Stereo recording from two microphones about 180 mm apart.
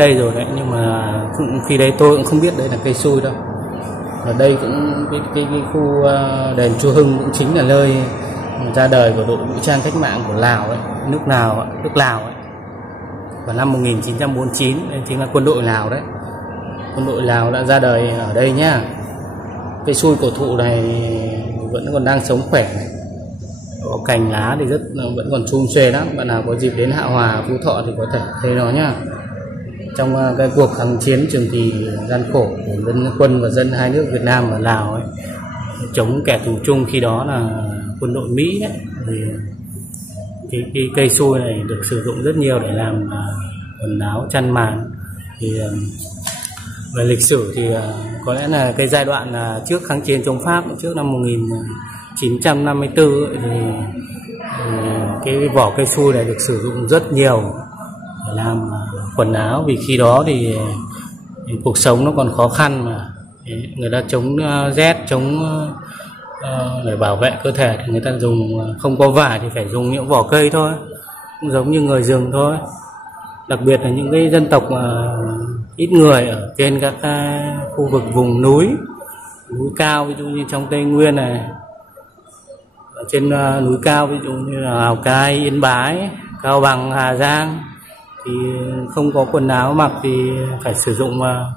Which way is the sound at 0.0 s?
10° right (ahead or behind).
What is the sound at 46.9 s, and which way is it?
Speech, 10° right (ahead or behind).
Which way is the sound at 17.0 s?
25° right (ahead or behind).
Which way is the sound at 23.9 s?
15° right (ahead or behind).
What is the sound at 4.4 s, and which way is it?
A man's voice, 25° right (ahead or behind).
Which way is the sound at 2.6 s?
25° right (ahead or behind).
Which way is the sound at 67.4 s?
5° right (ahead or behind).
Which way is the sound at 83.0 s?
10° right (ahead or behind).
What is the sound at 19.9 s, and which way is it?
Speech, 25° right (ahead or behind).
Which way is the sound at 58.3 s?
15° right (ahead or behind).